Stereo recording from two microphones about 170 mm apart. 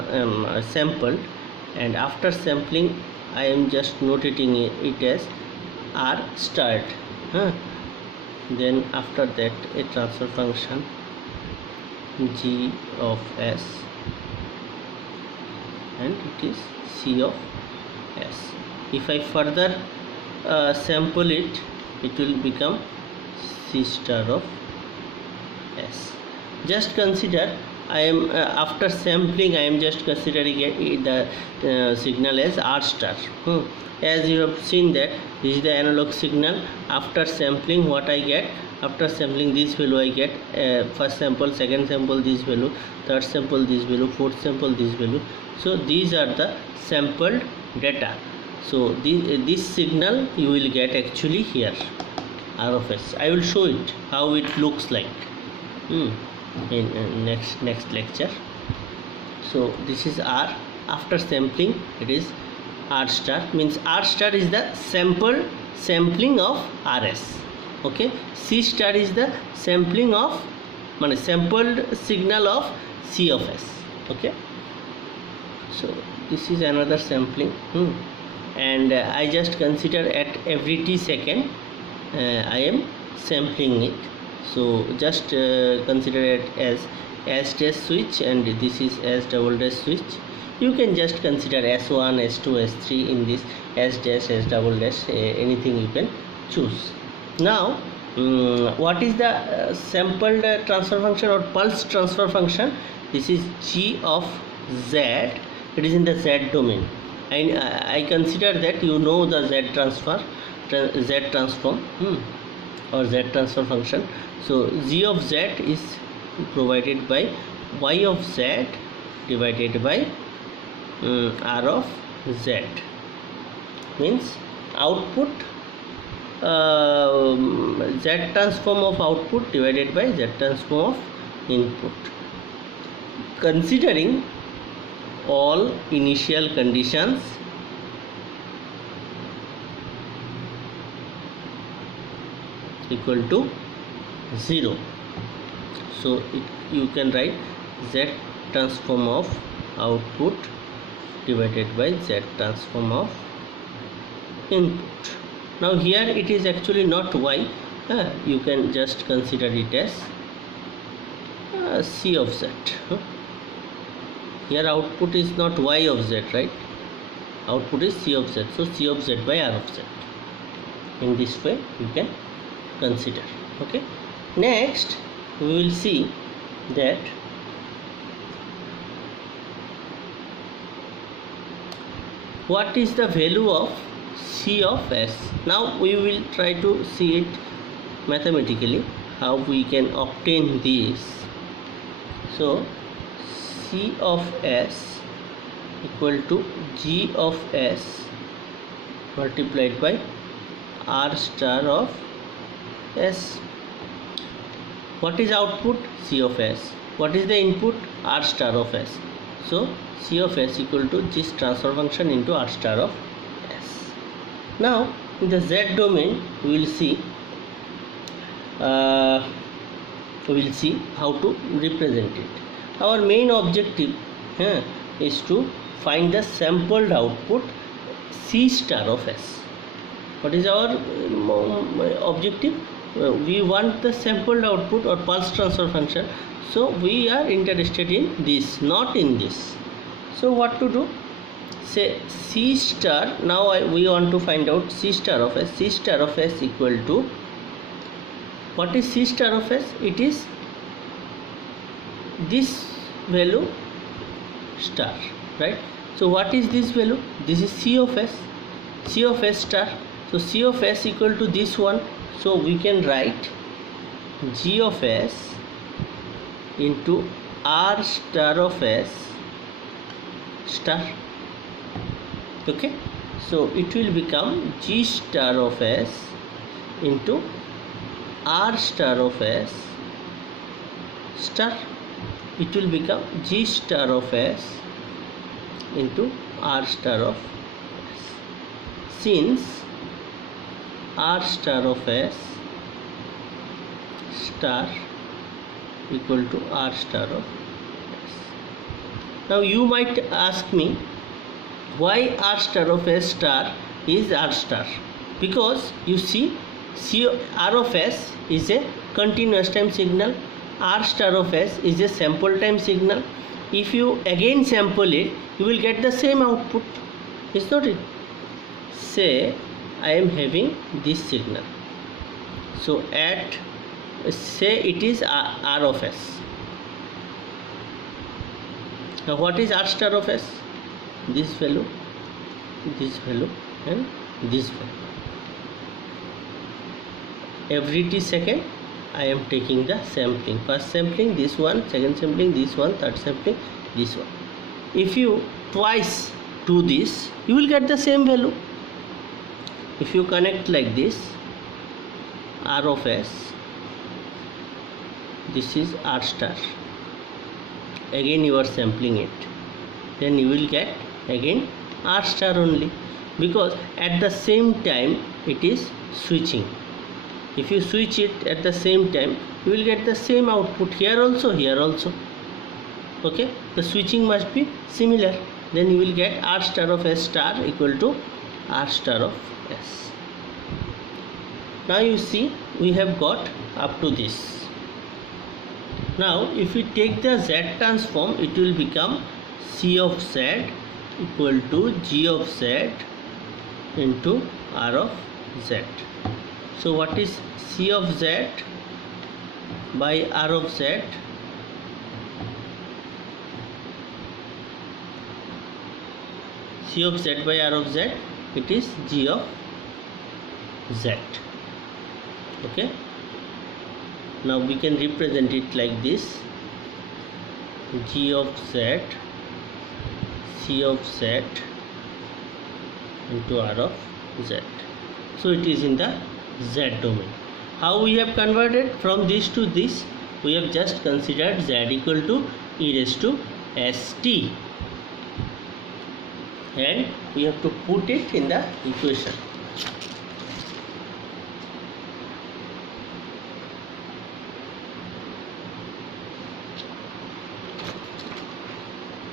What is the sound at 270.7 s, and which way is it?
Speech, 65° right (ahead or behind).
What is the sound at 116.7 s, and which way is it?
Speech, 65° right (ahead or behind).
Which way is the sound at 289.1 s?
65° right (ahead or behind).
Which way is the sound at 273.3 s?
55° right (ahead or behind).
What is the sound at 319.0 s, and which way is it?
Speech, 70° right (ahead or behind).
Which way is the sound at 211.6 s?
65° right (ahead or behind).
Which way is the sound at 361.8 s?
60° right (ahead or behind).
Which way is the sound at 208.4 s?
60° right (ahead or behind).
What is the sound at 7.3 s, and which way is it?
Speech, 65° right (ahead or behind).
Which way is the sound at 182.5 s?
60° right (ahead or behind).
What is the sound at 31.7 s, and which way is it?
Speech, 65° right (ahead or behind).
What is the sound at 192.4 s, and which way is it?
Speech, 50° right (ahead or behind).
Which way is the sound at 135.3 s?
65° right (ahead or behind).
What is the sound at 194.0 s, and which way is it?
Speech, 65° right (ahead or behind).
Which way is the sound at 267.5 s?
65° right (ahead or behind).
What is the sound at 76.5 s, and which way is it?
Speech, 60° right (ahead or behind).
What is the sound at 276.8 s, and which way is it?
Speech, 60° right (ahead or behind).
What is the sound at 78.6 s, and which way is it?
Speech, 60° right (ahead or behind).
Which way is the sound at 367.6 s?
65° right (ahead or behind).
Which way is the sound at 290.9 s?
65° right (ahead or behind).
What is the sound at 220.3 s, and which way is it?
A man's voice, 55° right (ahead or behind).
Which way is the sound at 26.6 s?
60° right (ahead or behind).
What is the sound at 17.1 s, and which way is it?
Speech, 65° right (ahead or behind).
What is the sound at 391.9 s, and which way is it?
Speech, 60° right (ahead or behind).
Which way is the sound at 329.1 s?
60° right (ahead or behind).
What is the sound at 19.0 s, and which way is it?
Speech, 60° right (ahead or behind).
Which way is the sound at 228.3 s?
55° right (ahead or behind).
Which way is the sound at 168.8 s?
55° right (ahead or behind).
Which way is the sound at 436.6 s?
60° right (ahead or behind).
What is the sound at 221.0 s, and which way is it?
A man's voice, 70° right (ahead or behind).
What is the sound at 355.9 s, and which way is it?
Speech, 65° right (ahead or behind).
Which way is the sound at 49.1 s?
65° right (ahead or behind).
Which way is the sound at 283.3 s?
65° right (ahead or behind).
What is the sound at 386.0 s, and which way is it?
Speech, 50° right (ahead or behind).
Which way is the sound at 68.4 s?
60° right (ahead or behind).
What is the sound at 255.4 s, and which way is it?
Speech, 60° right (ahead or behind).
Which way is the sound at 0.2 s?
65° right (ahead or behind).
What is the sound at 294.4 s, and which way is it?
Speech, 65° right (ahead or behind).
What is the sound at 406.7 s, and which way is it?
Speech, 55° right (ahead or behind).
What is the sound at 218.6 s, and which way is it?
Speech, 55° right (ahead or behind).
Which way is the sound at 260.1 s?
55° right (ahead or behind).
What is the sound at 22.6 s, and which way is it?
Speech, 65° right (ahead or behind).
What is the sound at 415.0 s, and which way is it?
Speech, 55° right (ahead or behind).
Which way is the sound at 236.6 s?
60° right (ahead or behind).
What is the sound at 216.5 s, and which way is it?
Speech, 55° right (ahead or behind).